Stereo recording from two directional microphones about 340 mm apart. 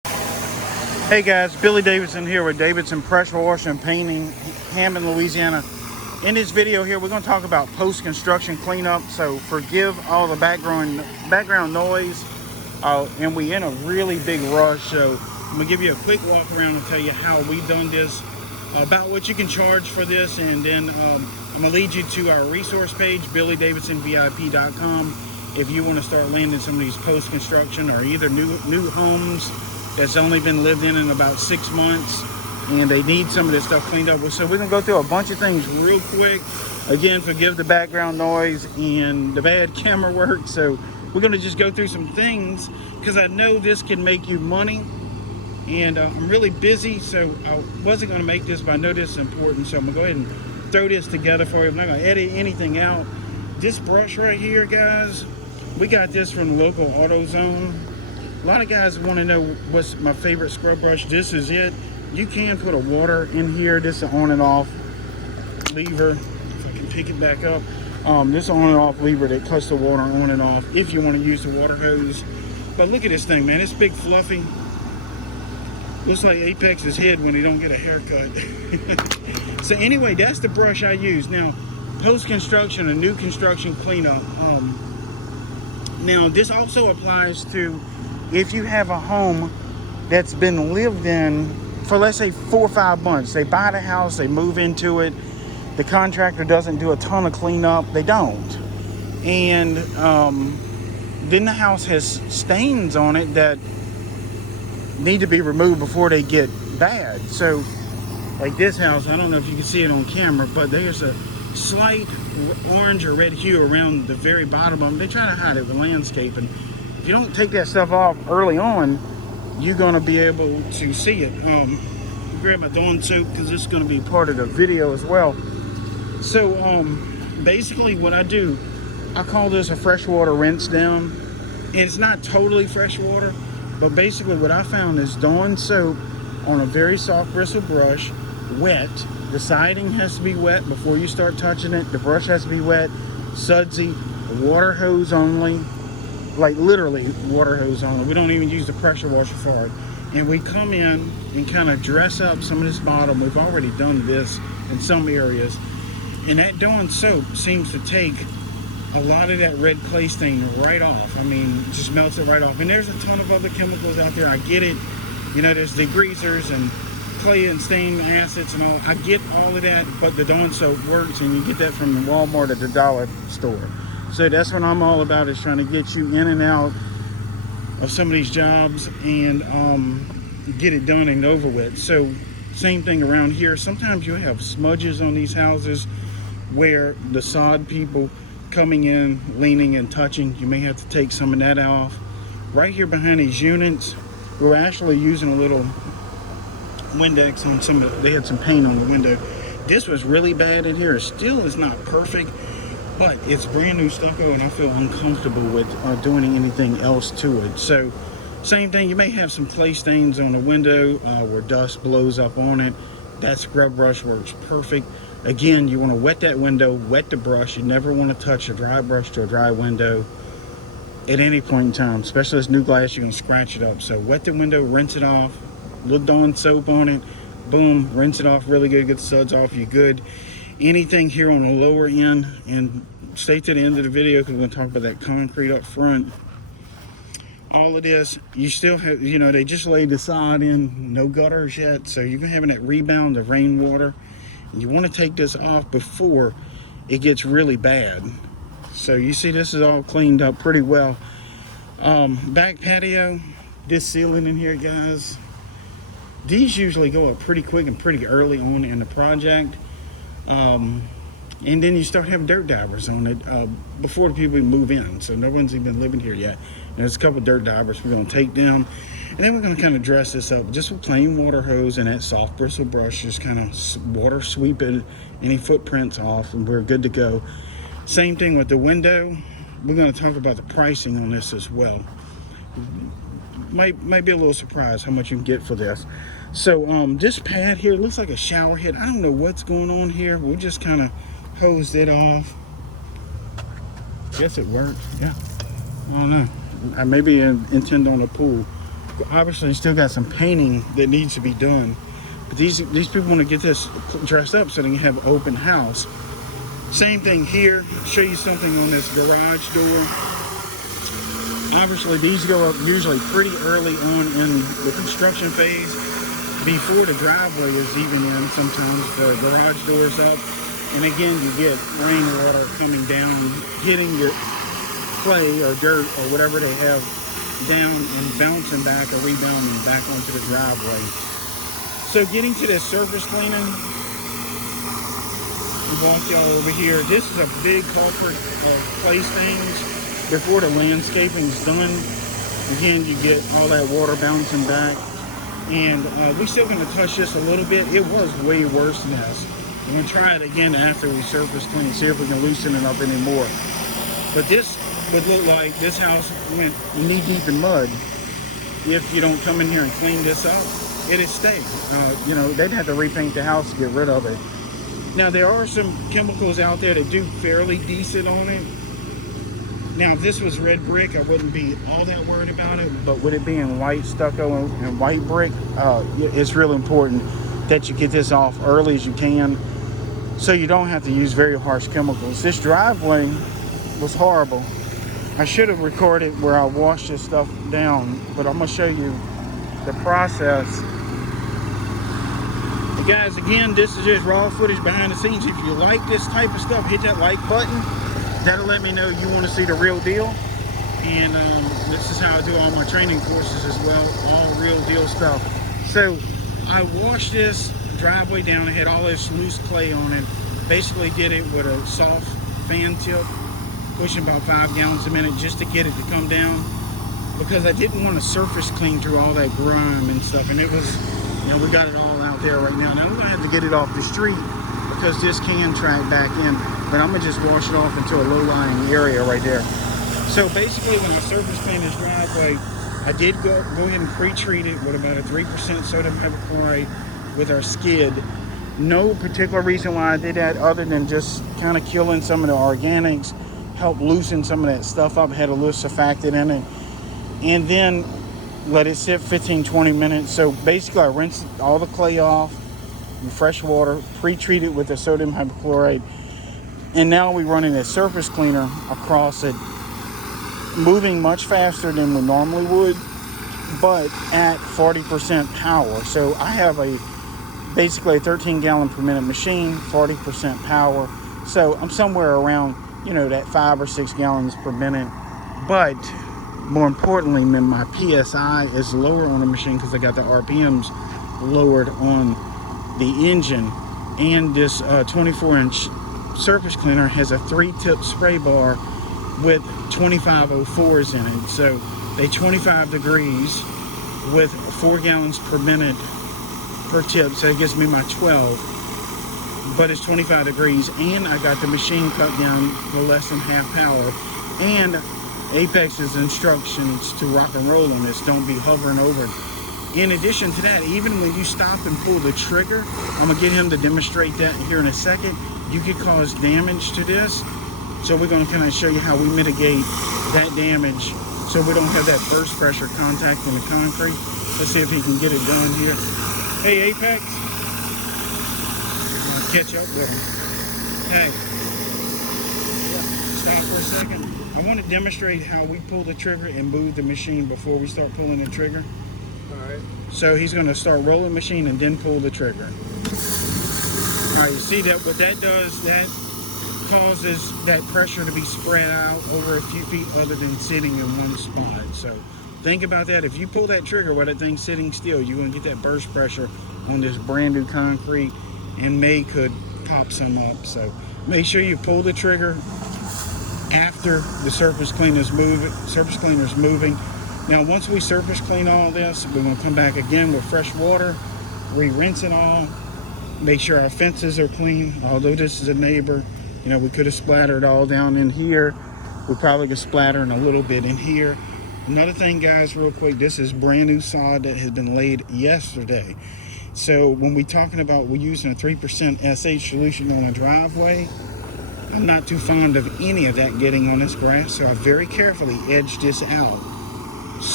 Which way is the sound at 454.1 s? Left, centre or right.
Centre.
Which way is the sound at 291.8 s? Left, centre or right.
Left.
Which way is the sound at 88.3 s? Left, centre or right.
Centre.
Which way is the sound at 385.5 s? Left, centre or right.
Right.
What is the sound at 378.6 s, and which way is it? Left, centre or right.
Speech, centre.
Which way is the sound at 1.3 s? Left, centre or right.
Centre.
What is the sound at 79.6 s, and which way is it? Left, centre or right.
Speech, centre.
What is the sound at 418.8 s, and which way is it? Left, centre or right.
Speech, left.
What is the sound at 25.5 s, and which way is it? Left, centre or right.
Speech, centre.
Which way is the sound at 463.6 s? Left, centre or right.
Centre.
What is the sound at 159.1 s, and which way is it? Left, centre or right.
Speech, centre.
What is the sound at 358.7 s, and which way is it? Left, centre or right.
Speech, centre.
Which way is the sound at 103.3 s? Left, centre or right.
Right.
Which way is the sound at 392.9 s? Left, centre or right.
Centre.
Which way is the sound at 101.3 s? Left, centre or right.
Right.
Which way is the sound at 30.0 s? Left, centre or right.
Centre.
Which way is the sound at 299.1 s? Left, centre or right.
Centre.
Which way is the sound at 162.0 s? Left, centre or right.
Centre.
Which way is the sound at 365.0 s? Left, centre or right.
Centre.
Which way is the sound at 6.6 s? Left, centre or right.
Right.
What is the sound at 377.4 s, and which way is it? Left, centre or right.
Speech, centre.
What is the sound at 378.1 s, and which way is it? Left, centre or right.
Speech, right.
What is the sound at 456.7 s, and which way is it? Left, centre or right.
Speech, centre.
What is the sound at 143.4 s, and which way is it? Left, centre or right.
Speech, centre.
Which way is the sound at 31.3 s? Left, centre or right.
Centre.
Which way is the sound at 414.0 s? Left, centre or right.
Left.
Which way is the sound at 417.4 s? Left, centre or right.
Centre.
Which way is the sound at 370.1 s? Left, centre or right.
Left.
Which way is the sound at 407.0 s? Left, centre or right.
Centre.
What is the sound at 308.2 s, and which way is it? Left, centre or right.
Speech, left.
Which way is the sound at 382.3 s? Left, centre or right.
Centre.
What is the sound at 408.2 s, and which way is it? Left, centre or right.
Speech, centre.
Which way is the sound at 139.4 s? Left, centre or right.
Centre.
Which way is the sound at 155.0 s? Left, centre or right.
Left.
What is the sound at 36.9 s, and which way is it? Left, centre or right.
Speech, centre.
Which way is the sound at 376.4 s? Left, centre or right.
Right.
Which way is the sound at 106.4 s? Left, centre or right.
Right.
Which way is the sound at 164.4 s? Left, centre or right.
Centre.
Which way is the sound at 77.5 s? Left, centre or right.
Left.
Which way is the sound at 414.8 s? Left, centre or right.
Centre.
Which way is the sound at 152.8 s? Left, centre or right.
Left.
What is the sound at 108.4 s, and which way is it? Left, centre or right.
Speech, centre.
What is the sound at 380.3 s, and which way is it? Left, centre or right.
Speech, centre.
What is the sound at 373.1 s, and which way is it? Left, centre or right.
Speech, centre.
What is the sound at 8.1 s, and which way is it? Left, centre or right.
Speech, centre.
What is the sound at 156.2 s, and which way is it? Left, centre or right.
Speech, centre.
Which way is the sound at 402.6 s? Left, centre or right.
Centre.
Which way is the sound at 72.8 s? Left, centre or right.
Left.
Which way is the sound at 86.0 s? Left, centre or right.
Centre.